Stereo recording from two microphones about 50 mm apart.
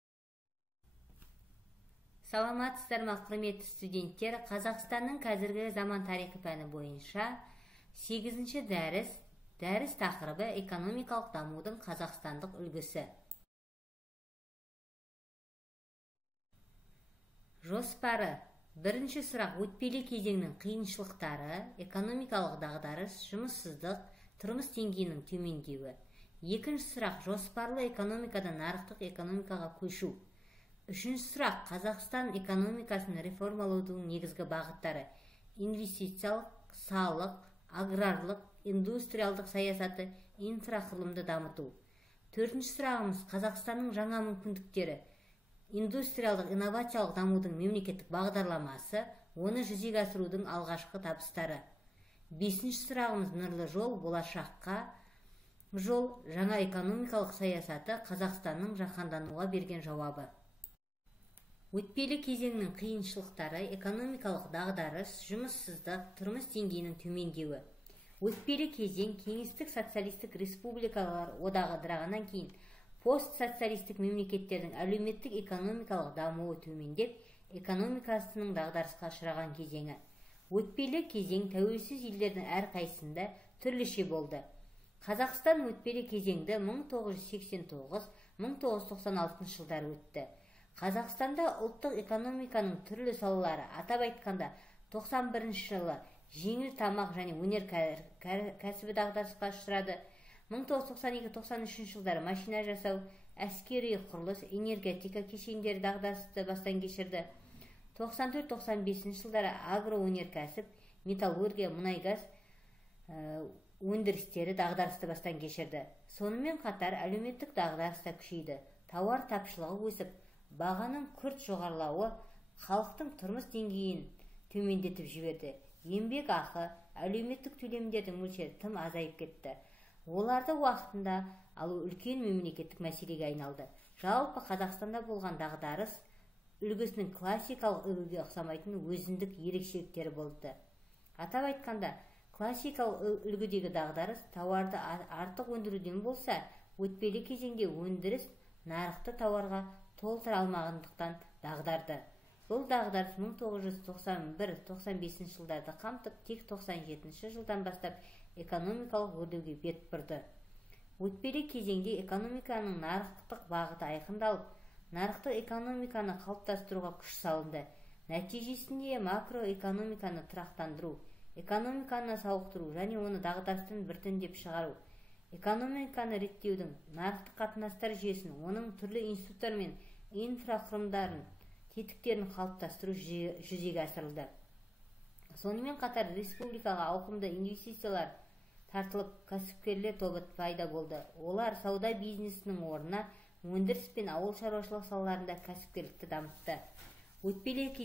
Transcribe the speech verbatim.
Саламатсыздар ма, құрметті студенттер? Қазақстанның қазіргі заман тарихы пәні бойынша сегізінші дәріс, дәріс тақырыбы экономикалық дамудың қазақстандық үлгісі. Жоспары. Бірінші сұрақ: өтпелі кезеңнің қиыншылықтары, экономикалық дағдарыс, жұмыссыздық, тұрмыс деңгейінің төмендеуі. Екінші сұрақ: жоспарлы экономикадан нарықтық экономикаға көшу. Үшінші сұрақ: Қазақстан экономикасын реформалаудың негізгі бағыттары: инвестициялық, салық, аграрлық, индустриалдық саясаты, инфрақұрылымды дамыту. Төртінші сұрағымыз: Қазақстанның жаңа мүмкіндіктері: индустриалдық инновациялық дамудың мемлекеттік бағдарламасы, оны жүзеге асырудың алғашқы табыстары. Бесінші сұрағымыз: нұрлы жол, болашаққа жол, жаңа экономикалық саясаты, Қазақстанның жаһандануға берген жауабы. Өтпелі кезеңнің қиыншылықтары, экономикалық дағдарыс, жұмыссыздық, тұрмыс деңгейінің төмендеуі. Өтпелі кезең кеңестік социалистік республикалар одағы ыдырағаннан кейін постсоциалистік мемлекеттердің әлеуметтік экономикалық дамуы төмендеп, экономикасының дағдарысқа ұшыраған кезеңі. Өтпелі кезең тәуелсіз елдердің әрқайсында түрліше болды. Қазақстан өтпелі кезеңді мың тоғыз жүз сексен тоғыз - мың тоғыз жүз тоқсан алтыншы жылдары өтті. Қазақстанда ұлттық экономиканың түрлі салалары, атап айтқанда тоқсан бірінші жылы жеңіл тамақ және өнеркәсібі дағдарысқа ұшырады. мың тоғыз жүз тоқсан екі - тоқсан үшінші жылдары машина жасау, әскери құрылыс, энергетика кешендері дағдарысты бастан кешірді. тоқсан төрт - тоқсан бесінші жылдары агроөнеркәсіп, металлургия, мұнай-газ өндірістері дағдарысты бастан кешірді. Сонымен қатар әлеуметтік дағдарыс та күшейді. Тауар тапшылығы өсіп, бағаның күрт жоғарылауы халықтың тұрмыс деңгейін төмендетіп жіберді. Еңбек ақы, әлеуметтік төлемдердің мөлшері тым азайып кетті. Оларды уақытында алу үлкен мемлекеттік мәселеге айналды. Жалпы Қазақстанда болған дағдарыс үлгісінің классикалық үлгіге ұқсамайтын өзіндік ерекшеліктері болды. Атап айтқанда, классикалық үлгідегі дағдарыс тауарды артық өндіруден болса, өтпелі кезеңде өндіріс нарықты тауарға толтыра алмағандықтан дағдарды. Бұл дағдарыс мың тоғыз жүз тоқсан бір - тоқсан бесінші жылдарды қамтып, тек тоқсан жетінші жылдан бастап экономикалық өрлеуге бет бұрды. Өтпелі кезеңде экономиканың нарықтық бағыты айқындалып, нарықтық экономиканы қалыптастыруға күш салынды. Нәтижесінде макроэкономиканы тұрақтандыру, экономиканы сауықтыру және оны дағдарыстан біртіндеп шығару, экономиканы реттеудің нарықтық қатынастар жүйесін, оның түрлі институттар мен инфрақұрылымдарын, тетіктерін қалыптастыру жүзеге асырылды. Сонымен қатар республикаға ауқымды инвестициялар тартылып, кәсіпкерлер тобы пайда болды. Олар сауда бизнесінің орнына өндіріс пен ауыл шаруашылық салаларында кәсіпкерлікті дамытты. Өтпелі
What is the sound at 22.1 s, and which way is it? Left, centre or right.
A woman's voice, centre.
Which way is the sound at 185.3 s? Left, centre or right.
Left.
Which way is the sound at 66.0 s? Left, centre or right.
Centre.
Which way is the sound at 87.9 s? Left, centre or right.
Centre.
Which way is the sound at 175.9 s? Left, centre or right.
Left.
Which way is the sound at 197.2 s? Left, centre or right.
Centre.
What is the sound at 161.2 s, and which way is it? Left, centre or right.
Speech, left.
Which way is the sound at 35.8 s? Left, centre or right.
Centre.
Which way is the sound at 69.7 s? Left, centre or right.
Left.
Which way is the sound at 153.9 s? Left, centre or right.
Left.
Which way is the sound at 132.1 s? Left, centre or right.
Left.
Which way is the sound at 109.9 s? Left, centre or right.
Left.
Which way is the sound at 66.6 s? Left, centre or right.
Centre.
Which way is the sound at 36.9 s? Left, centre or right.
Centre.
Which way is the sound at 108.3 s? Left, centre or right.
Left.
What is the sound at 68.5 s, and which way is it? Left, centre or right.
A woman's voice, centre.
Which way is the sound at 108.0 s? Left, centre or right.
Centre.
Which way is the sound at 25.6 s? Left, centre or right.
Centre.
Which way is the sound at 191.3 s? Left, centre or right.
Left.